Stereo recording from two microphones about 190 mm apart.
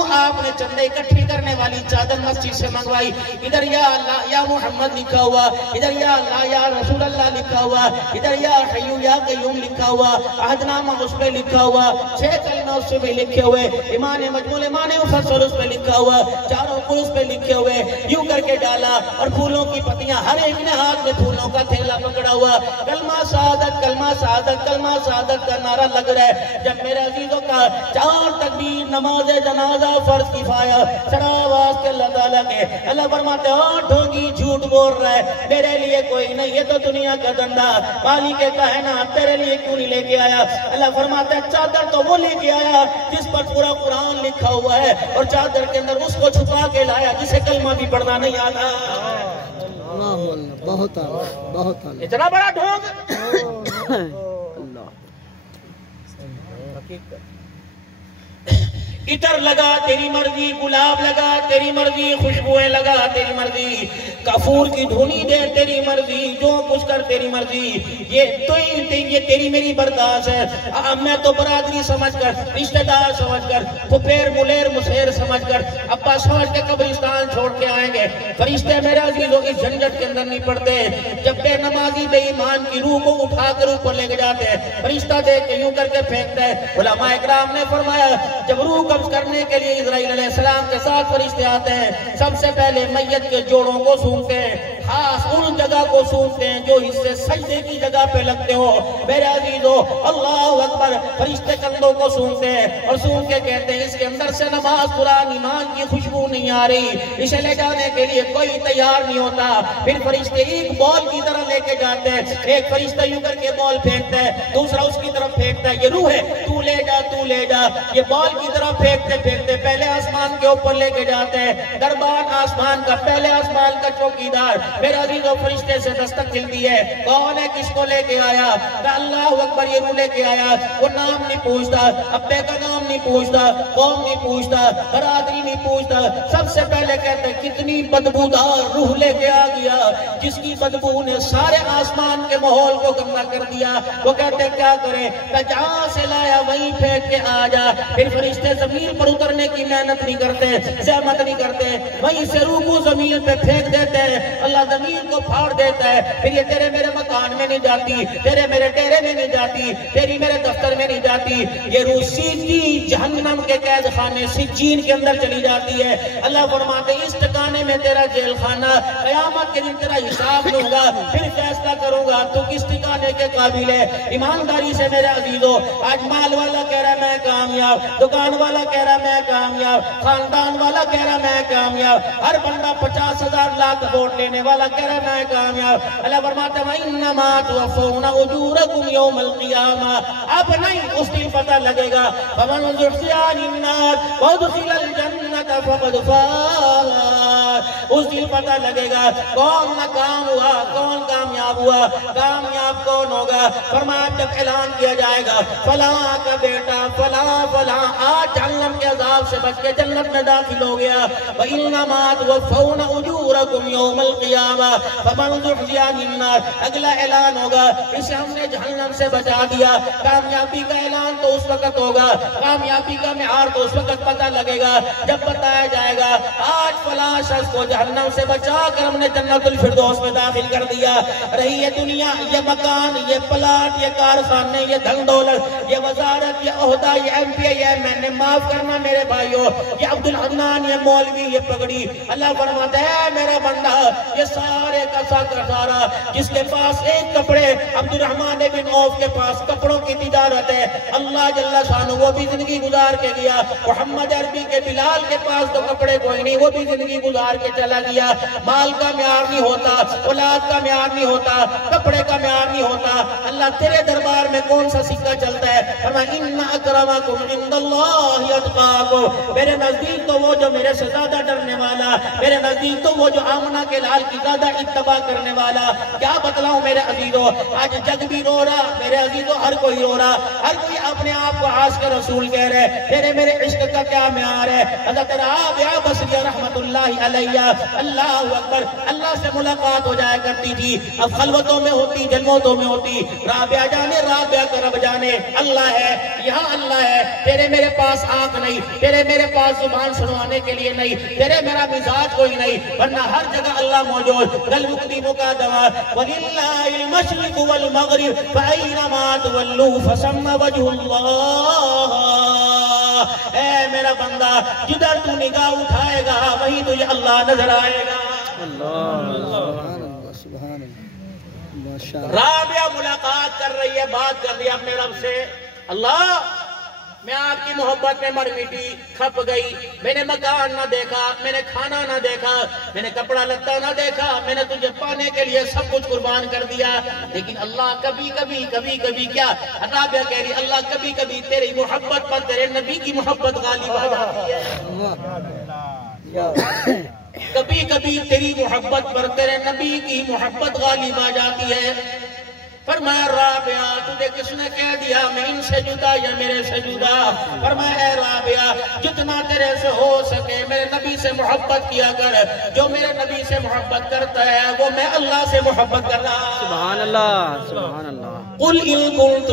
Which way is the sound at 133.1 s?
55° left (ahead or behind).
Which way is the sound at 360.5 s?
50° left (ahead or behind).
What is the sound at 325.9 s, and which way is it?
Speech, 55° left (ahead or behind).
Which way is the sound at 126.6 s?
55° left (ahead or behind).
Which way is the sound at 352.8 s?
50° left (ahead or behind).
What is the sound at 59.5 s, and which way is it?
A man's voice, 50° left (ahead or behind).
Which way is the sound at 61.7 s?
55° left (ahead or behind).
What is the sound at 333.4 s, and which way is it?
Speech, 50° left (ahead or behind).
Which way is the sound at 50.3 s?
60° left (ahead or behind).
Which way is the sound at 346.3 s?
10° left (ahead or behind).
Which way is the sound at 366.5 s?
5° left (ahead or behind).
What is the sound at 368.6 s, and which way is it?
A man's voice, 50° left (ahead or behind).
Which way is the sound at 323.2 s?
55° left (ahead or behind).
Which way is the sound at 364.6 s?
55° left (ahead or behind).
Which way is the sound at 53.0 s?
15° left (ahead or behind).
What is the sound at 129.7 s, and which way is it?
Music, 55° left (ahead or behind).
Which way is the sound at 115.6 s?
55° left (ahead or behind).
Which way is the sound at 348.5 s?
50° left (ahead or behind).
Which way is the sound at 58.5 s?
50° left (ahead or behind).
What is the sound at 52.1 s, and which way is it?
Speech, 5° left (ahead or behind).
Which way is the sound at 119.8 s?
55° left (ahead or behind).